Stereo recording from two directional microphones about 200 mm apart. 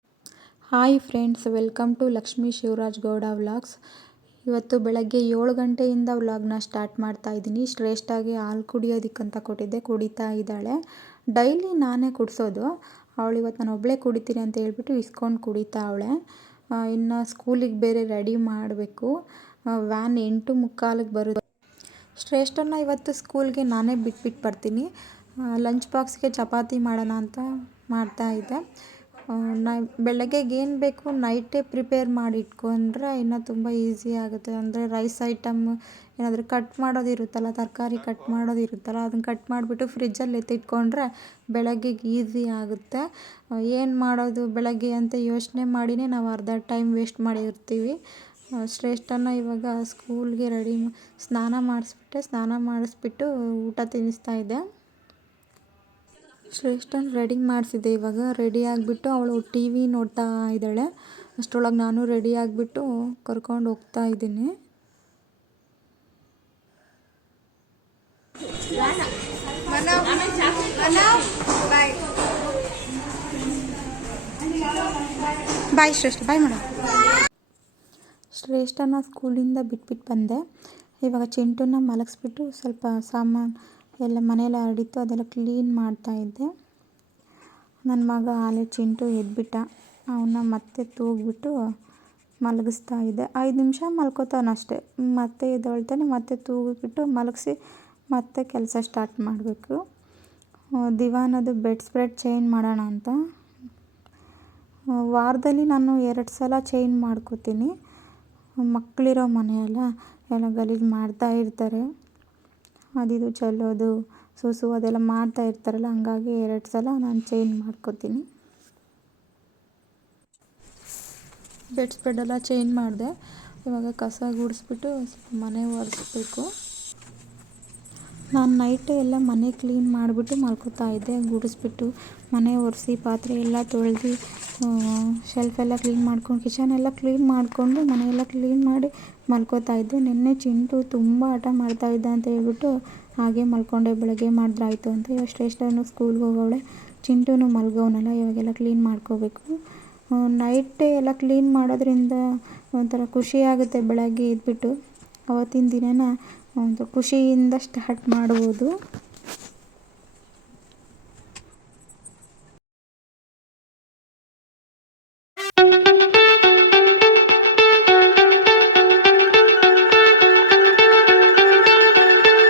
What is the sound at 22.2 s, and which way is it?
A woman's voice, 20° right (ahead or behind).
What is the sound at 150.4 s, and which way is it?
A woman's voice, 40° right (ahead or behind).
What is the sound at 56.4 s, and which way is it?
Speech, 25° right (ahead or behind).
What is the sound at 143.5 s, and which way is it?
A woman's voice, 35° right (ahead or behind).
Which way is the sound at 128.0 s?
25° right (ahead or behind).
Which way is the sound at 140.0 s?
15° right (ahead or behind).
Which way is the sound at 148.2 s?
20° right (ahead or behind).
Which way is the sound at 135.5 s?
15° right (ahead or behind).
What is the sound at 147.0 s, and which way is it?
A woman's voice, 40° right (ahead or behind).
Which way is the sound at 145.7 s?
20° right (ahead or behind).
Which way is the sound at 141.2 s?
35° right (ahead or behind).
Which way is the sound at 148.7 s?
35° right (ahead or behind).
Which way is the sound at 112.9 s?
15° right (ahead or behind).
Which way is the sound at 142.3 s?
25° right (ahead or behind).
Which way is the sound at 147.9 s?
40° right (ahead or behind).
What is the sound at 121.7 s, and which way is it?
A woman's voice, 20° right (ahead or behind).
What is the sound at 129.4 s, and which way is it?
Speech, 20° right (ahead or behind).